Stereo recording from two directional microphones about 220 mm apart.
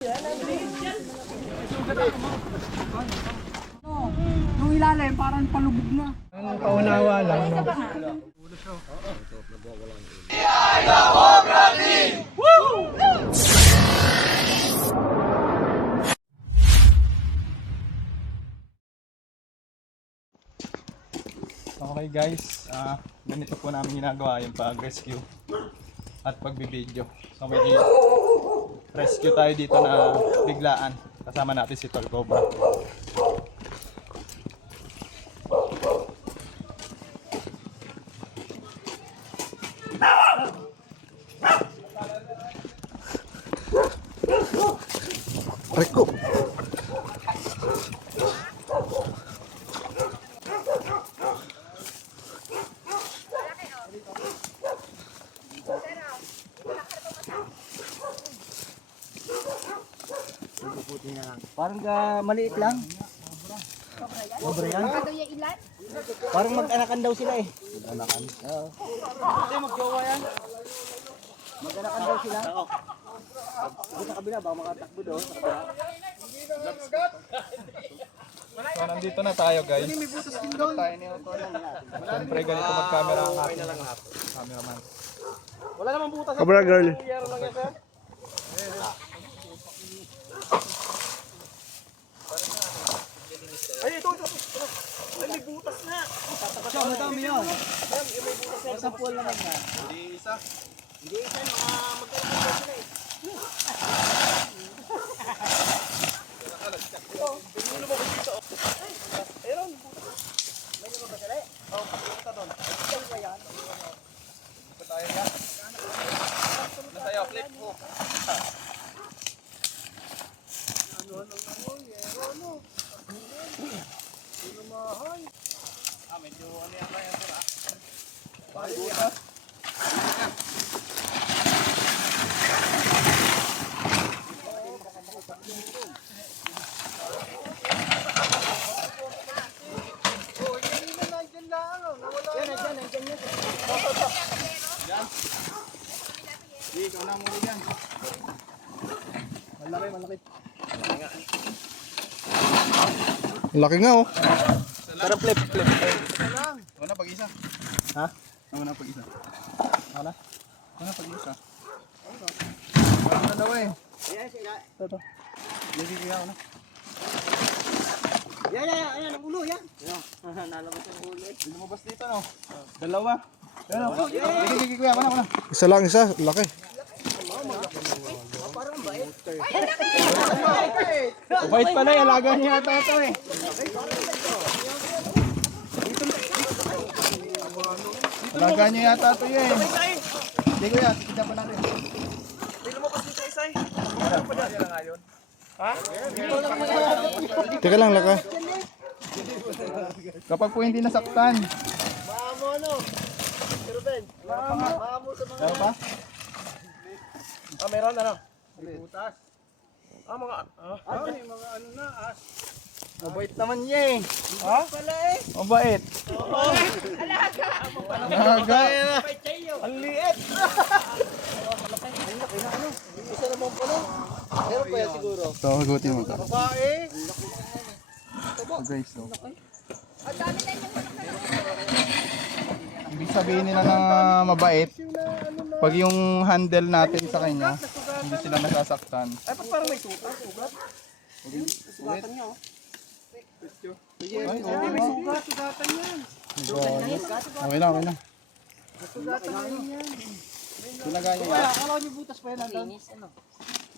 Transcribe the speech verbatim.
Yung ilalim parang palubog na. Ang paunawa lang. Ulo siya. Woo! Okay guys, uh, ganito po namin ginagawa yung pag-rescue at pagbibideo. So may rescue tayo dito na biglaan. Kasama natin si Tol Cobra. Reko. Parang uh, maliit lang. Sobra yan. Parang mag-anakan daw sila eh. Mag-anakan? Oo. Hindi, mag-jowa yan. Mag-anakan daw sila. Doon sa kabila, baka makatakbo doon. So, nandito na tayo guys. Siyempre, ganito mag-camera ang ating cameraman. Wala namang butas. Cobra girl. Ay, ito, ito, ito. Ay, may butas na. Siya, madami yan. May butas na. Sa pool naman na. Hindi isa. Hindi isa, magkakaroon sila eh. Ito, pinulo mo ko dito. Ayun, butas. May naman ba sila eh? Oo, pagkita doon. Ay, ba yan? Ito tayo yan. Nasayaw, flip mo. Ano, ano, ano, yero, ano. Ano mahay? Ah, medyo ano yan lang yan sir ah. Bahay butas. Oh, hindi na nandyan lang. Nawala na. Yan, nandyan, nandyan yan. Yan. Hindi, ikaw na muli yan. Malaki, malaki. Malaki nga. Laki nga oh. Tara flip, flip. Wala na pag-isa. Ha? Wala na pag-isa. Wala? Wala na pag-isa. Wala na daw eh. Ayan sila. Ito, ito. Lagi kaya ako na. Yan, yan, yan. Ayan ang ulo, yan. Nalabas ang ulo eh. Lumabas dito no. Dalawa. Ayan o. Lagi kaya ako na, ako na. Isa lang isa, laki. Parang bait. Bait pala yung alaga niya ata ito eh. Alaga niya yata ito yun eh. Hindi ko yan, sikita pa natin. Hindi lumabas dito isa eh. Ano pa dyan nga yun? Ha? Teka lang laka. Kapag po hindi nasaktan. Maamo ano? Sir Ben, maamo sa mga... Ano pa? Ah, meron ano? Butas. Ah, mga ah, ah, may mga ano na as. Mabait naman niya eh. Ha? Pala eh. Mabait. Oo. Alaga. Alaga. Ang liit. Ay, laki na ano. Isa naman pala. Meron pa yan siguro. Ito, hagutin mo ito. Babae. Oh guys, no. Ang dami na yung ibig sabihin nila na mabait. Pag yung handle natin sa kanya, hindi sila nasasaktan. Ay, pag parang may sugat, sugat. Sugatan niya, oh. Ay, may sugat, sugatan niya. Okay na, okay na. Sugatan niya yan. Sinagay niya yan. Akala niyo butas pa yan, nandun.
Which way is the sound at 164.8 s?
25° left (ahead or behind).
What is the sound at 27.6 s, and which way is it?
Dog, 45° left (ahead or behind).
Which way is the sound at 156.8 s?
50° left (ahead or behind).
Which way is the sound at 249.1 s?
30° right (ahead or behind).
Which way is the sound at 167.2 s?
55° left (ahead or behind).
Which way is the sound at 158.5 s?
45° left (ahead or behind).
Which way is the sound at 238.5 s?
35° left (ahead or behind).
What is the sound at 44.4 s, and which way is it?
Dog, 15° left (ahead or behind).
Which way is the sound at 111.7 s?
25° left (ahead or behind).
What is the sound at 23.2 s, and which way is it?
Speech, 15° left (ahead or behind).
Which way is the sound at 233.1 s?
20° left (ahead or behind).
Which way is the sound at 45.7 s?
15° left (ahead or behind).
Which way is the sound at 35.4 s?
20° left (ahead or behind).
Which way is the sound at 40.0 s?
45° left (ahead or behind).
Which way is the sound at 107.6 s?
25° left (ahead or behind).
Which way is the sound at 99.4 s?
35° left (ahead or behind).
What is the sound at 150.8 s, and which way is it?
Mechanisms, 30° left (ahead or behind).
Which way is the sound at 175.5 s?
15° left (ahead or behind).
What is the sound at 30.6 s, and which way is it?
Speech, 10° left (ahead or behind).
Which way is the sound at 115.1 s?
30° left (ahead or behind).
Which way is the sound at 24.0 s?
40° left (ahead or behind).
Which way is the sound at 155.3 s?
60° left (ahead or behind).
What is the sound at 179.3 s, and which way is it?
Speech, 40° right (ahead or behind).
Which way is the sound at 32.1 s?
45° left (ahead or behind).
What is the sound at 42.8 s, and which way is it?
Clip-clop, 20° left (ahead or behind).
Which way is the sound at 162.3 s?
65° left (ahead or behind).